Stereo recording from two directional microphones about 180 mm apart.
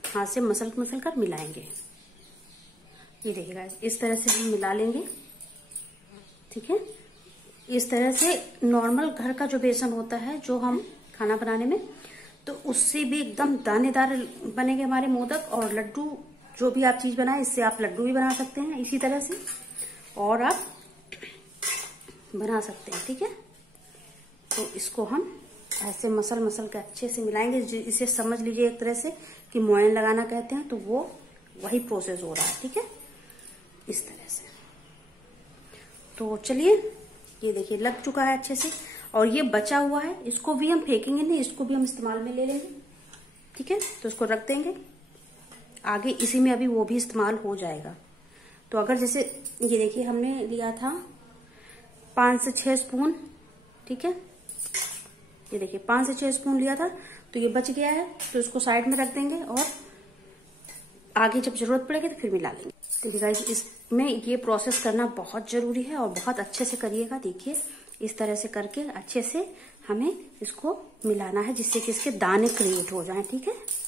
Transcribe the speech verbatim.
हाथ से muscle muscle कर मिलाएंगे। ये देखिएगा, इस तरह से हम मिला लेंगे। ठीक है, इस तरह से नॉर्मल घर का जो बेसन होता है जो हम खाना बनाने में, तो उससे भी एकदम दानेदार बनेंगे हमारे मोदक। और लड्डू जो भी आप चीज बनाए, इससे आप लड्डू भी बना सकते हैं इसी तरह से, और आप बना सकते हैं। ठीक है, तो इसको हम ऐसे मसल मसल के अच्छे से मिलाएंगे। इसे समझ लीजिए एक तरह से कि मोयन लगाना कहते हैं, तो वो वही प्रोसेस हो रहा है। ठीक है, इस तरह से। तो चलिए, ये देखिए लग चुका है अच्छे से। और ये बचा हुआ है, इसको भी हम फेंकेंगे नहीं, इसको भी हम इस्तेमाल में ले लेंगे। ठीक है, तो इसको रख देंगे आगे, इसी में अभी वो भी इस्तेमाल हो जाएगा। तो अगर जैसे ये देखिए हमने लिया था पांच से छह स्पून। ठीक है, ये देखिए पांच से छह स्पून लिया था, तो ये बच गया है, तो इसको साइड में रख देंगे और आगे जब जरूरत पड़ेगी तो फिर मिला लेंगे। देखिए गाइस, इसमें ये प्रोसेस करना बहुत जरूरी है और बहुत अच्छे से करिएगा। देखिए इस तरह से करके अच्छे से हमें इसको मिलाना है, जिससे कि इसके दाने क्रिएट हो जाएं। ठीक है,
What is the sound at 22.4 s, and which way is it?
Speech, centre (ahead or behind).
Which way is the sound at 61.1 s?
5° left (ahead or behind).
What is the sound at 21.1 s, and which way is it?
Stir, 5° left (ahead or behind).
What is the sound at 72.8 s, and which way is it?
Speech, 15° right (ahead or behind).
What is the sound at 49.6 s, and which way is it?
A woman's voice, 40° right (ahead or behind).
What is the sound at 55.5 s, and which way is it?
Speech, 10° right (ahead or behind).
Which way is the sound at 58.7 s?
20° right (ahead or behind).